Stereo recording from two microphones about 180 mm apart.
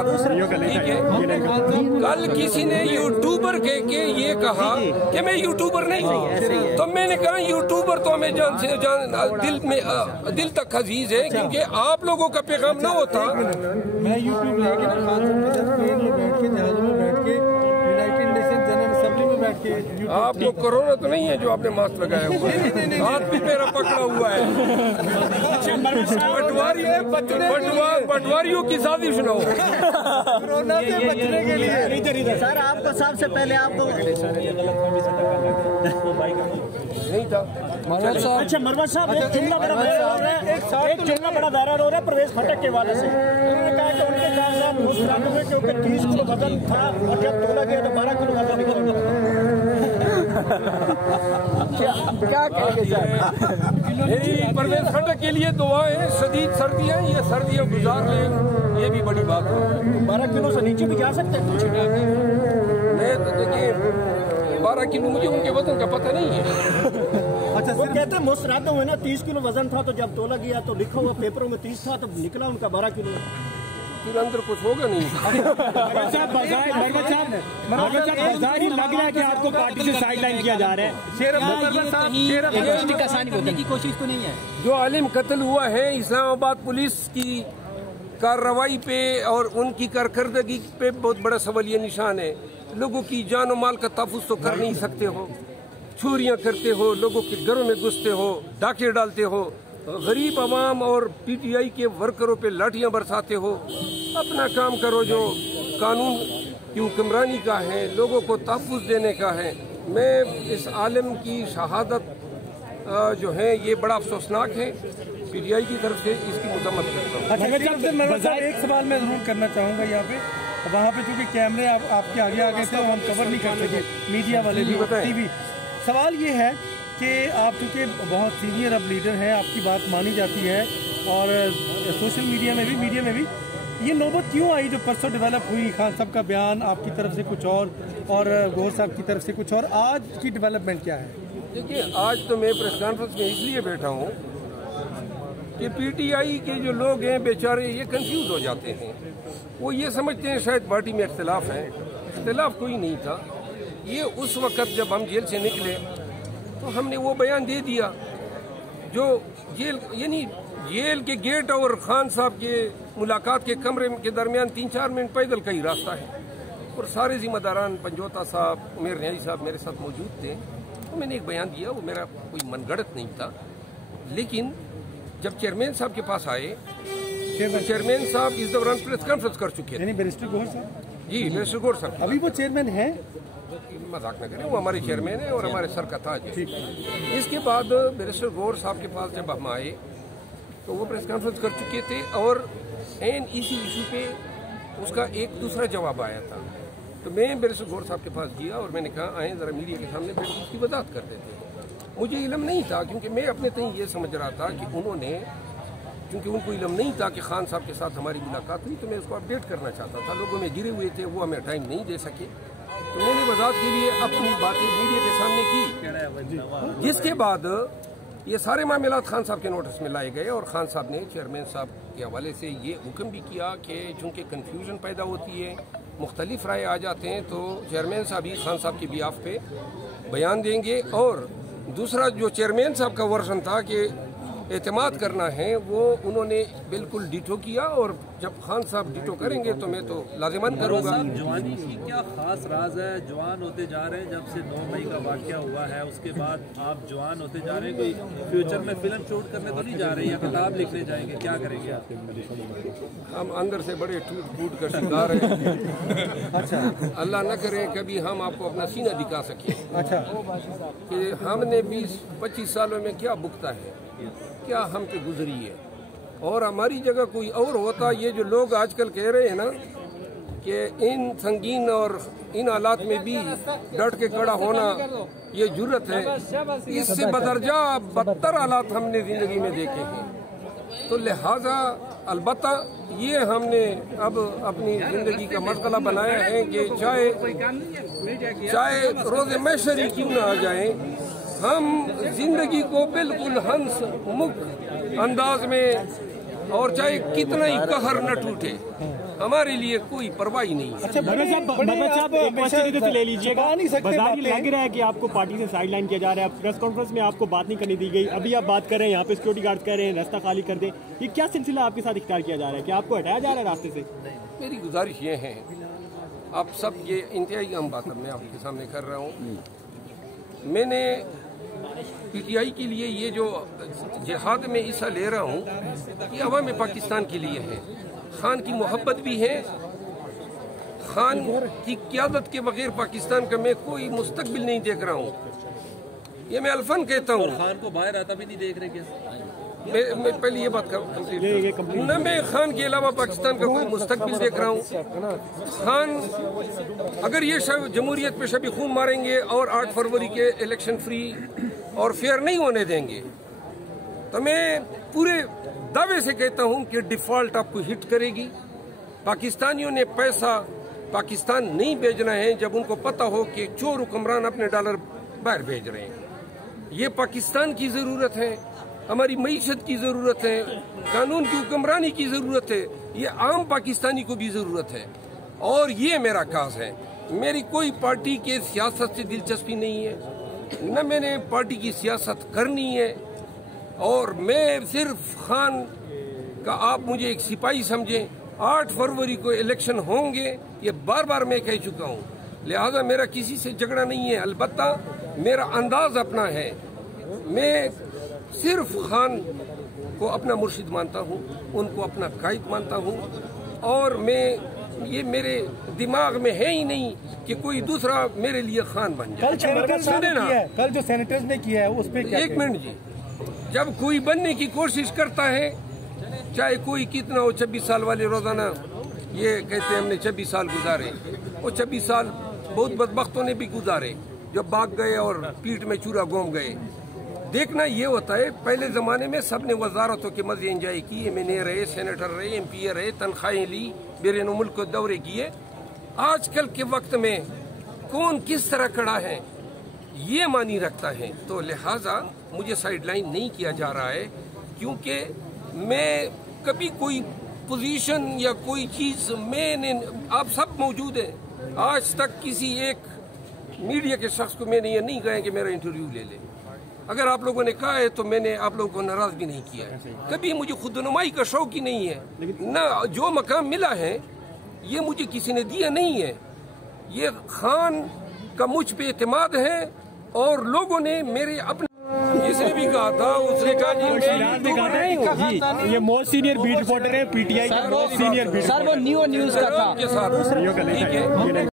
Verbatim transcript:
ठीक है, कल किसी ने यूट्यूबर कह के ये कहा कि मैं यूट्यूबर नहीं हूँ, तो मैंने कहा यूट्यूबर तो हमें जान से जान दिल में दिल तक अजीज है, क्योंकि आप लोगों का पैगाम ना होता। मैं यूट्यूब लेके ना खान में बैठ के जहाज में बैठ के यूनाइटेड नेशन जनरल असेंबली में बैठ के, आप लोग कोरोना तो नहीं है जो आपने मास्क लगाया हुआ है, हाथ भी मेरा पकड़ा हुआ है। पटवारी है, पटवारियों की साजिश न हो कोरोना से बचने के लिए। सर आपको सबसे पहले आपको नहीं था अच्छा मरवा साहब, एक जुमला बड़ा एक जुमला बड़ा वायरल हो रहा है प्रवेश खटक के वाले से। उन्होंने कहा कि उनके कागजात मुस्कुराते हुए क्योंकि तीस किलो वजन था और जब तोला गया तो बारह किलो वजन निकला। क्या कहेंगे सर? प्रवेश खटक के लिए दुआएं, शदीद सर्दियां, ये सर्दियां गुजार लें, ये भी बड़ी बात है। बारह किलो से नीचे भी जा सकते हैं कुछ नहीं, तो देखिए बारह किलो मुझे उनके वजन का पता नहीं है। अच्छा वो कहते हैं मुस्कुराते हुए ना तीस किलो वजन था तो जब तोला गया तो लिखा हुआ पेपरों में तीस था तो निकला उनका बारह किलो। फिर अंदर कुछ होगा नहीं। लग रहा है कि आपको पार्टी से साइडलाइन किया जा रहा है, की कोशिश तो नहीं है। जो आलिम कत्ल हुआ है इस्लामाबाद पुलिस की कार्रवाई पे और उनकी कारकर्दगी पे बहुत बड़ा सवालिया निशान है। लोगों की जान और माल का तहफ़्फ़ुज़ तो कर नहीं सकते हो, चोरियां करते हो, लोगों के घरों में घुसते हो, डाके डालते हो, गरीब आवाम और पीटीआई के वर्करों पे लाठियां बरसाते हो। अपना काम करो जो कानून की हुक्मरानी का है, लोगों को तहफ़्फ़ुज़ देने का है। मैं इस आलिम की शहादत जो है ये बड़ा अफसोसनाक है, पीटीआई की तरफ से इसकी मजम्मत करता हूँ। अच्छा एक सवाल मैं जरूर करना चाहूँगा यहाँ पे, वहाँ पे चूँकि कैमरे आप, आपके आगे आगे थे हम कवर नहीं कर सके, मीडिया वाले भी टीवी। सवाल ये है कि आप चूँकि बहुत सीनियर अब लीडर हैं, आपकी बात मानी जाती है और सोशल मीडिया में भी मीडिया में भी ये नौबत क्यों आई जो परसों डेवलप हुई? खान साहब का बयान, आपकी तरफ से कुछ और और गौर साहब की तरफ से कुछ और, आज की डेवलपमेंट क्या है? देखिए आज तो मैं प्रेस कॉन्फ्रेंस में इसलिए बैठा हूँ कि पीटीआई के जो लोग हैं बेचारे ये कंफ्यूज हो जाते हैं। वो ये समझते हैं शायद पार्टी में इख्तिलाफ है, इख्तिलाफ कोई नहीं था। ये उस वक़्त जब हम जेल से निकले तो हमने वो बयान दे दिया जो जेल यानी जेल के गेट और खान साहब के मुलाकात के कमरे के दरमियान तीन चार मिनट पैदल का ही रास्ता है, और सारे जिम्मेदारान पंजोता साहब, उमेर न्याई साहब मेरे साथ मौजूद थे। तो मैंने एक बयान दिया, वो मेरा कोई मनगढ़ंत नहीं था। लेकिन जब चेयरमैन साहब के पास आए तो चेयरमैन साहब इस दौरान प्रेस कॉन्फ्रेंस कर चुके थे। बैरिस्टर गौर साहब? जी बैरिस्टर गौर साहब अभी वो चेयरमैन है, मजाक न करें, वो हमारे चेयरमैन है और हमारे सर का ताज है। इसके बाद बैरिस्टर गौर साहब के पास जब हम आए तो वो प्रेस कॉन्फ्रेंस कर चुके थे और एन इसी इशू पे उसका एक दूसरा जवाब आया था। तो मैं बैरिस्टर गौर साहब के पास गया और मैंने कहा आए जरा मीडिया के सामने बैठ के उसकी वजाहत कर देते हैं। मुझे इल्म नहीं था, क्योंकि मैं अपने तय ये समझ रहा था कि उन्होंने, क्योंकि उनको इल्म नहीं था कि खान साहब के साथ हमारी मुलाकात हुई, तो मैं उसको अपडेट करना चाहता था। लोगों में गिरे हुए थे, वो हमें टाइम नहीं दे सके, तो मैंने वजाहत के लिए अपनी बातें मीडिया के सामने की। जिसके बाद ये सारे मामलात खान साहब के नोटिस में लाए गए और खान साहब ने चेयरमैन साहब के हवाले से ये हुक्म भी किया कि चूँकि कन्फ्यूजन पैदा होती है, मुख्तलिफ राय आ जाते हैं, तो चेयरमैन साहब ही खान साहब के बियाफ पे बयान देंगे। और दूसरा जो चेयरमैन साहब का वर्जन था कि एतमाद करना है, वो उन्होंने बिल्कुल डिटो किया, और जब खान साहब डिटो करेंगे तो मैं तो लाजिमन करूँगा। जवानी की क्या खास राज है? जवान होते जा रहे हैं, जब से नौ मई का वाक़या हुआ है उसके बाद आप जवान होते जा रहे हैं, कोई फ्यूचर में फिल्म शूट करने तो नहीं जा रहे हैं या किताब लिखने जाएंगे, क्या करेंगे आप? हम अंदर से बड़े टूट फूट कर शिकार हैं। अच्छा, अल्लाह न करे कभी हम आपको अपना सीना दिखा सके। अच्छा, कि हमने बीस पच्चीस सालों में क्या भुगता है, क्या हम पे गुजरी है, और हमारी जगह कोई और होता। ये जो लोग आजकल कह रहे हैं ना कि इन संगीन और इन हालात में भी डट के खड़ा होना ये जुर्रत है, इससे बदरजा बदतर हालात हमने जिंदगी में देखे हैं। तो लिहाजा अलबत्ता ये हमने अब अपनी जिंदगी का मसला बनाया है कि चाहे चाहे रोज़े महशरी क्यों ना आ जाए, हम जिंदगी को बिल्कुल हंस मुख अंदाज में, और चाहे कितना ही कहर न टूटे, हमारे लिए कोई परवाह नहीं है। अच्छा, भगत साहब एक क्वेश्चन से ले लीजिएगा। बाजार ये लग रहा है कि आपको पार्टी से साइड लाइन किया जा रहा है, प्रेस कॉन्फ्रेंस में आपको बात नहीं करनी दी गई, अभी आप बात कर रहे हैं, यहाँ पे सिक्योरिटी गार्ड कह रहे हैं रास्ता खाली कर दें। ये क्या सिलसिला आपके साथ इख्तियार किया जा रहा है, क्या आपको हटाया जा रहा है रास्ते से? मेरी गुजारिश ये है, आप सब ये इंतहाई अहम बात मैं आपके सामने कर रहा हूँ। मैंने पीटीआई के लिए ये जो जिहाद में हिस्सा ले रहा हूँ ये अवाम पाकिस्तान के लिए है। खान की मोहब्बत भी है, खान की क़यादत के बगैर पाकिस्तान का मैं कोई मुस्तकबिल नहीं देख रहा हूँ, ये मैं अल्फन कहता हूँ। खान को बाहर आता भी नहीं देख रहे क्या? मैं, मैं पहले ये बात कर, न मैं खान के अलावा पाकिस्तान का कोई मुस्तकबिल देख रहा हूँ। खान अगर ये शब जमहूरियत पे शबी खून मारेंगे और आठ फरवरी के इलेक्शन फ्री और फेयर नहीं होने देंगे, तो मैं पूरे दावे से कहता हूं कि डिफॉल्ट आपको हिट करेगी। पाकिस्तानियों ने पैसा पाकिस्तान नहीं भेजना है जब उनको पता हो कि चोर हुक्मरान अपने डॉलर बाहर भेज रहे हैं। ये पाकिस्तान की जरूरत है, हमारी मईशत की जरूरत है, कानून की हुक्मरानी की जरूरत है, ये आम पाकिस्तानी को भी जरूरत है। और ये मेरा काज है, मेरी कोई पार्टी के सियासत से दिलचस्पी नहीं है, न मैंने पार्टी की सियासत करनी है, और मैं सिर्फ खान का, आप मुझे एक सिपाही समझें। आठ फरवरी को इलेक्शन होंगे, ये बार बार मैं कह चुका हूँ, लिहाजा मेरा किसी से झगड़ा नहीं है। अलबत्ता मेरा अंदाज अपना है, मैं सिर्फ खान को अपना मुर्शिद मानता हूँ, उनको अपना कायद मानता हूँ, और मैं ये मेरे दिमाग में है ही नहीं कि कोई दूसरा मेरे लिए खान बन जाए। कल सुने ना, कल जो सेनेटर्स ने किया है उस पर एक मिनट जी, जब कोई बनने की कोशिश करता है, चाहे कोई कितना हो, छब्बीस साल वाले रोजाना ये कहते हैं हमने छब्बीस साल गुजारे, वो छब्बीस साल बहुत बदबख्तों ने भी गुजारे जो भाग गए और पीठ में चूरा घूम गए। देखना ये होता है, पहले जमाने में सबने वजारतों के मजे एंजॉय किए, एमएनए रहे, सेनेटर रहे, एमपी रहे, तनख्वाहें ली, बैरून मुल्क को दौरे किए। आजकल के वक्त में कौन किस तरह खड़ा है ये मानी रखता है, तो लिहाजा मुझे साइडलाइन नहीं किया जा रहा है, क्योंकि मैं कभी कोई पोजीशन या कोई चीज मैंने, आप सब मौजूद है, आज तक किसी एक मीडिया के शख्स को मैंने ये नहीं कहा कि मेरा इंटरव्यू ले ले। अगर आप लोगों ने कहा है तो मैंने आप लोगों को नाराज भी नहीं किया है, कभी मुझे खुदनुमाई का शौक ही नहीं है, न जो मकाम मिला है ये मुझे किसी ने दिया नहीं है, ये खान का मुझ पे एतमाद है, और लोगों ने मेरे अपने जिसने भी कहा था उसने कहा जी, जी ये मोस्ट सीनियर बीट रिपोर्टर है पीटीआई का, मोस्ट सीनियर बीट, सर वो न्यू न्यूज का था के साथ, ठीक है।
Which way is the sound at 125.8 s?
55° left (ahead or behind).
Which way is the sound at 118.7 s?
55° left (ahead or behind).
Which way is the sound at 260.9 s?
10° left (ahead or behind).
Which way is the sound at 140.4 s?
55° left (ahead or behind).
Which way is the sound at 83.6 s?
Centre (ahead or behind).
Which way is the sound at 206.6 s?
10° left (ahead or behind).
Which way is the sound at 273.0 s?
25° right (ahead or behind).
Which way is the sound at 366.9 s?
10° left (ahead or behind).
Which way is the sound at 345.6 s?
5° left (ahead or behind).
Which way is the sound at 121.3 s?
50° left (ahead or behind).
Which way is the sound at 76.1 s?
65° right (ahead or behind).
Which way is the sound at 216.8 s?
10° left (ahead or behind).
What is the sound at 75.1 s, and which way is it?
Speech, 25° right (ahead or behind).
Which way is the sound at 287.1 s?
55° right (ahead or behind).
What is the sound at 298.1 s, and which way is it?
A man's voice, centre (ahead or behind).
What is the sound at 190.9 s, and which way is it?
Speech, 15° left (ahead or behind).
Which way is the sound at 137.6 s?
50° left (ahead or behind).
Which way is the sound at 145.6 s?
5° left (ahead or behind).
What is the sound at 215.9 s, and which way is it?
Speech, 75° left (ahead or behind).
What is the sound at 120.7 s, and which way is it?
Speech, 70° left (ahead or behind).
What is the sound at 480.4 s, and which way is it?
Speech, 65° right (ahead or behind).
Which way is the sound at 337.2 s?
65° left (ahead or behind).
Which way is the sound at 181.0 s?
5° left (ahead or behind).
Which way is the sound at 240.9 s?
80° left.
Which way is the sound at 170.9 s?
10° left (ahead or behind).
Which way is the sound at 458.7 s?
Centre (ahead or behind).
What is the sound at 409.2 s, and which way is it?
Speech, 55° left (ahead or behind).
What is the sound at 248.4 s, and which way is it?
A man's voice, 70° left (ahead or behind).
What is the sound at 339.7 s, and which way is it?
A man's voice, centre (ahead or behind).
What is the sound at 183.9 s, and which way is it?
Speech, 10° left (ahead or behind).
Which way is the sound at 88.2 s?
15° left (ahead or behind).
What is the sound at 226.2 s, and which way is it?
Speech, 10° left (ahead or behind).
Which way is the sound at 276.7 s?
Centre (ahead or behind).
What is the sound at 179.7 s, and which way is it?
Speech, 55° left (ahead or behind).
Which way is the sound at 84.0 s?
15° left (ahead or behind).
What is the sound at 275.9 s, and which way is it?
Speech, 40° right (ahead or behind).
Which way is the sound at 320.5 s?
10° left (ahead or behind).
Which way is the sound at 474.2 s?
70° right (ahead or behind).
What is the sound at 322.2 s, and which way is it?
A man's voice, 10° left (ahead or behind).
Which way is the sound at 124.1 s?
50° left (ahead or behind).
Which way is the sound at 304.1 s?
45° right (ahead or behind).